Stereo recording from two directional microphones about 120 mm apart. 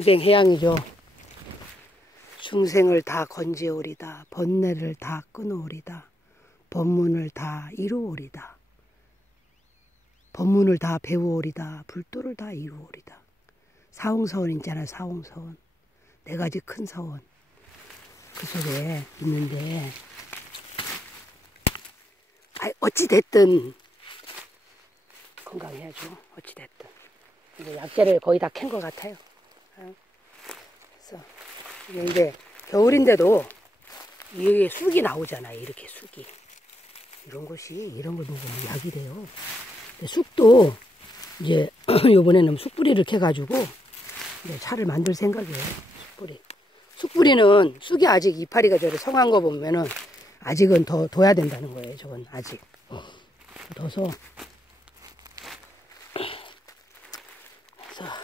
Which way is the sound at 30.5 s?
5° left (ahead or behind).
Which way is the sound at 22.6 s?
25° left (ahead or behind).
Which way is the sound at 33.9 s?
30° left (ahead or behind).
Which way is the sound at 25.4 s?
15° right (ahead or behind).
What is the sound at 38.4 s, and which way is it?
Speech, 50° left (ahead or behind).